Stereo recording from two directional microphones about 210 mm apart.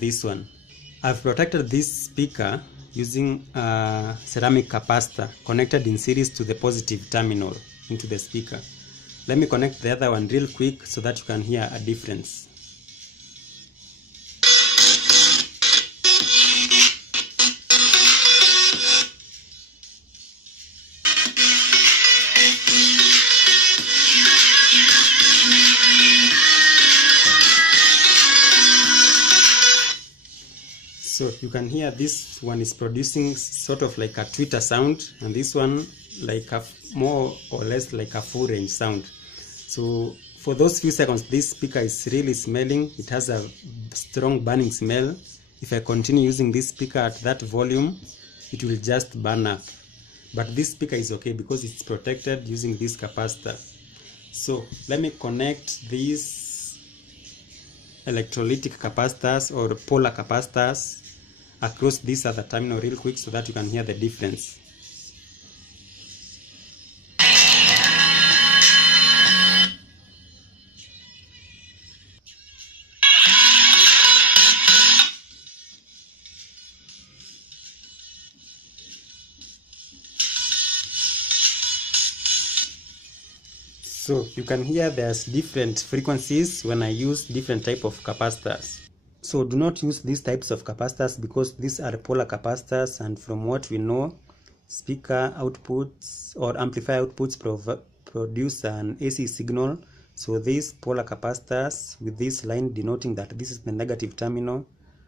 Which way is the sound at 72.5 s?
5° right (ahead or behind).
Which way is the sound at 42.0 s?
50° left (ahead or behind).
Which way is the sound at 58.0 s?
35° left (ahead or behind).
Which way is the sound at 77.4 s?
5° right (ahead or behind).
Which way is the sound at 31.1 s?
40° left (ahead or behind).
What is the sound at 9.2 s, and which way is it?
Speech, 50° left (ahead or behind).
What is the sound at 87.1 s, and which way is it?
Speech, 10° left (ahead or behind).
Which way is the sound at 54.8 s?
35° left (ahead or behind).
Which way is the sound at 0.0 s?
40° left (ahead or behind).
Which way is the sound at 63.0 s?
45° left (ahead or behind).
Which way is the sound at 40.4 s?
50° left (ahead or behind).